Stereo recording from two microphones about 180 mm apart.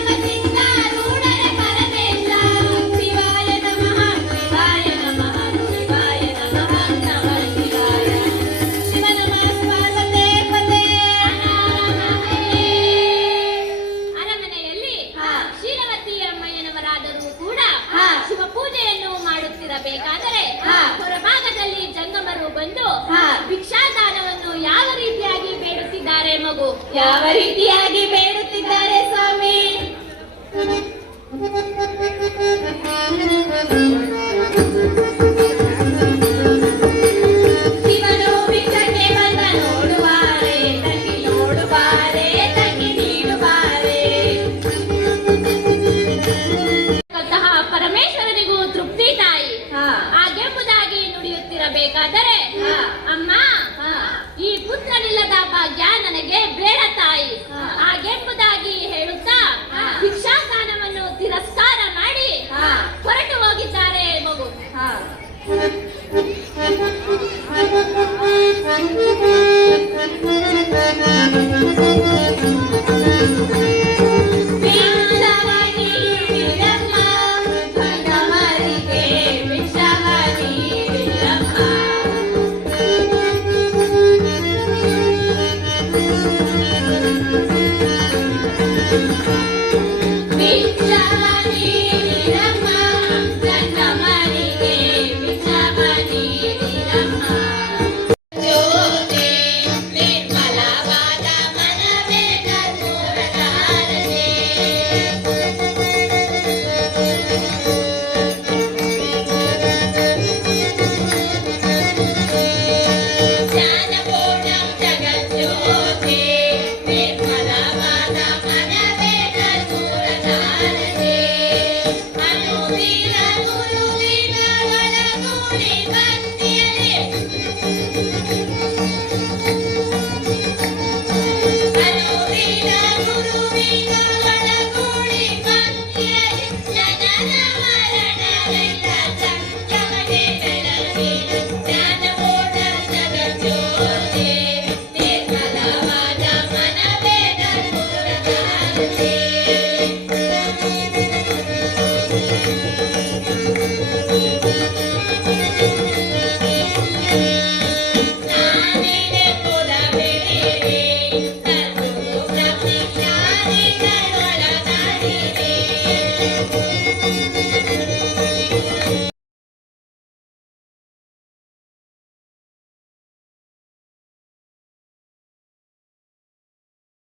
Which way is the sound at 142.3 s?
70° right (ahead or behind).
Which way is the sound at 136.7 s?
60° right (ahead or behind).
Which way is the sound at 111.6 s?
70° right (ahead or behind).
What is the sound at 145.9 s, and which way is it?
Music, 70° right (ahead or behind).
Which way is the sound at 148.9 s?
70° right (ahead or behind).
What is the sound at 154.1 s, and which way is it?
Music, 70° right (ahead or behind).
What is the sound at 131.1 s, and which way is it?
Music, 70° right (ahead or behind).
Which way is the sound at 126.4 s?
70° right (ahead or behind).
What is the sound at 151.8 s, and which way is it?
Music, 70° right (ahead or behind).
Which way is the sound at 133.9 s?
70° right (ahead or behind).